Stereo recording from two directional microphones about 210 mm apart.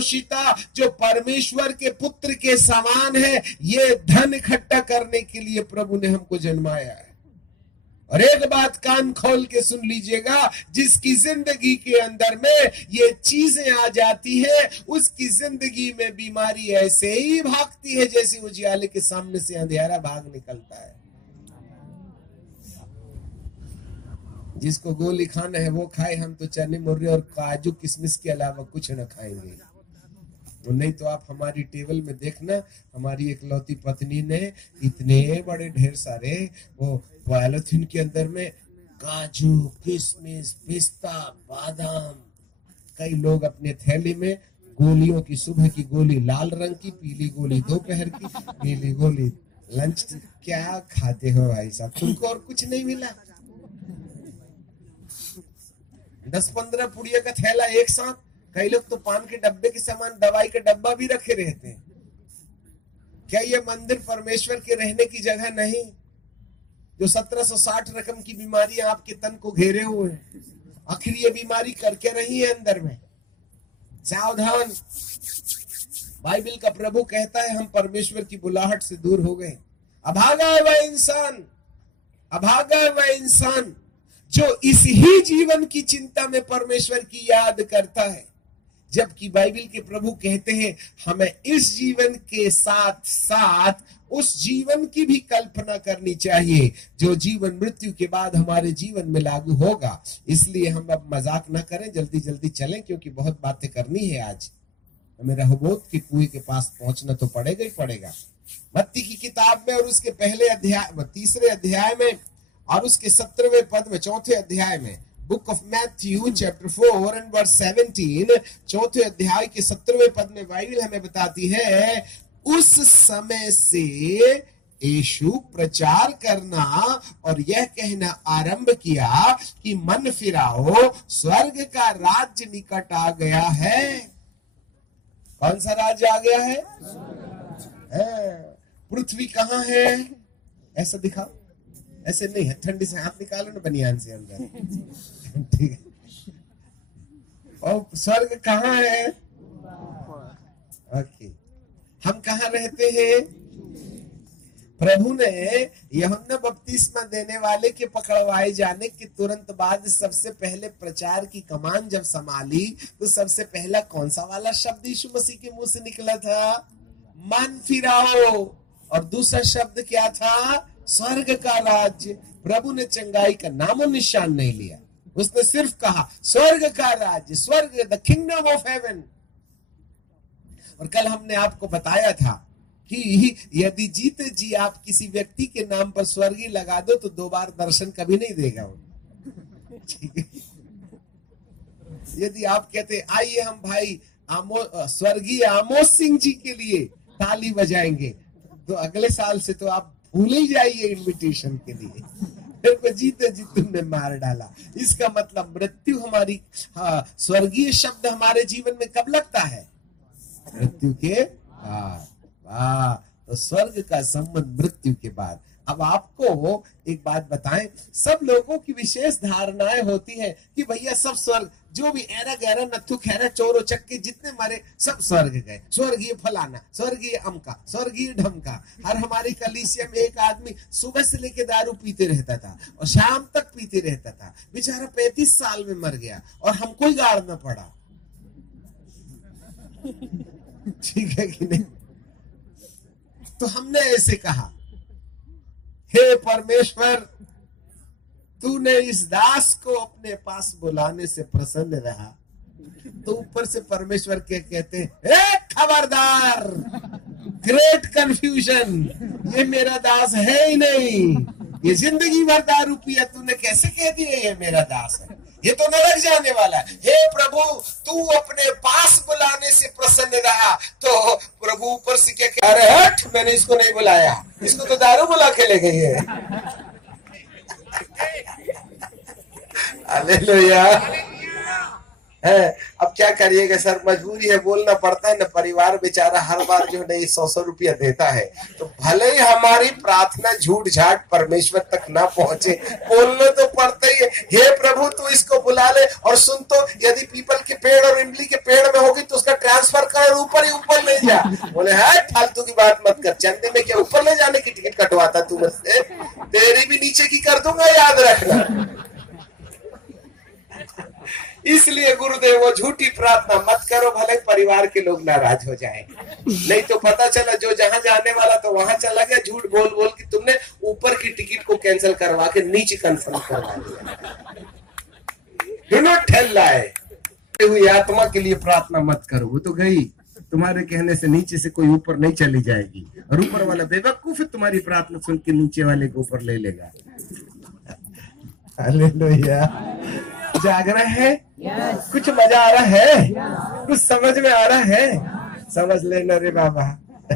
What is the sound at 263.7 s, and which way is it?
Speech, 20° right (ahead or behind).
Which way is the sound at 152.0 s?
45° left (ahead or behind).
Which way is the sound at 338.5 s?
45° left (ahead or behind).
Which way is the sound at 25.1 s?
45° left (ahead or behind).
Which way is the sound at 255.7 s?
40° left (ahead or behind).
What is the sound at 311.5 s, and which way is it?
Speech, 30° right (ahead or behind).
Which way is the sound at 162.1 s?
40° left (ahead or behind).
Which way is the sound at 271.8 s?
25° right (ahead or behind).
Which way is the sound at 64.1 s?
40° left (ahead or behind).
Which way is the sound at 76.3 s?
45° left (ahead or behind).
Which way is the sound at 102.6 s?
55° left (ahead or behind).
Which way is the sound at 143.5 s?
40° left (ahead or behind).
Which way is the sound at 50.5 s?
40° left (ahead or behind).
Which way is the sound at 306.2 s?
20° right (ahead or behind).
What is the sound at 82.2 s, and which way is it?
Music, 40° left (ahead or behind).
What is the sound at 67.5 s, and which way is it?
Speech, 40° left (ahead or behind).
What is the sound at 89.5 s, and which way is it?
A man's voice, 45° left (ahead or behind).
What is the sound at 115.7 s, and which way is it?
Speech, 40° left (ahead or behind).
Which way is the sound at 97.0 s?
45° left (ahead or behind).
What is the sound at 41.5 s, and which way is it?
Speech, 50° left (ahead or behind).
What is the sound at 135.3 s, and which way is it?
A man's voice, 35° left (ahead or behind).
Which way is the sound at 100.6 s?
40° left (ahead or behind).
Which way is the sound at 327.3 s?
45° right (ahead or behind).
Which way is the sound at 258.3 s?
45° left (ahead or behind).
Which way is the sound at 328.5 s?
45° right (ahead or behind).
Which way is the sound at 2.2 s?
40° left (ahead or behind).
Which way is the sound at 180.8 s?
45° left (ahead or behind).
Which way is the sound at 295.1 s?
20° right (ahead or behind).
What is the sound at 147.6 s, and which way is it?
Speech, 40° left (ahead or behind).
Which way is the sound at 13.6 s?
40° left (ahead or behind).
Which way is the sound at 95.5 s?
45° left (ahead or behind).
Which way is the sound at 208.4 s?
45° left (ahead or behind).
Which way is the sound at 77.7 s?
50° left (ahead or behind).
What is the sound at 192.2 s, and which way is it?
Speech, 45° left (ahead or behind).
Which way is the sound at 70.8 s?
45° left (ahead or behind).